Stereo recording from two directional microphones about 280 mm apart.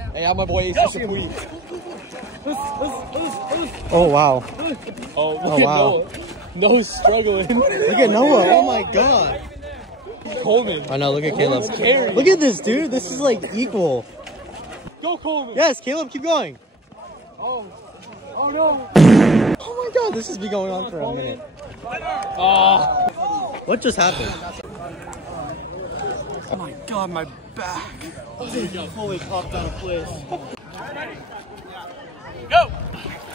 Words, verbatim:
Hey, I'm my boy. Oh wow. Oh, oh wow. Noah's struggling. Look at Noah. Oh my god. Coleman. I know. Look at Caleb. Look at this, dude. This is like equal. Go Coleman. Yes, Caleb. Keep going. Oh. Oh no. Oh my god. This has been going on for a minute. Oh. What just happened? Oh my god, my back. Oh, fully popped out of place. Go.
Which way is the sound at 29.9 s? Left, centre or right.
Left.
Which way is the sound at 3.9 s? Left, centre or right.
Centre.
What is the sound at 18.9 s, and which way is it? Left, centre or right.
Speech, centre.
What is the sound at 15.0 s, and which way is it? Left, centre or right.
Speech, centre.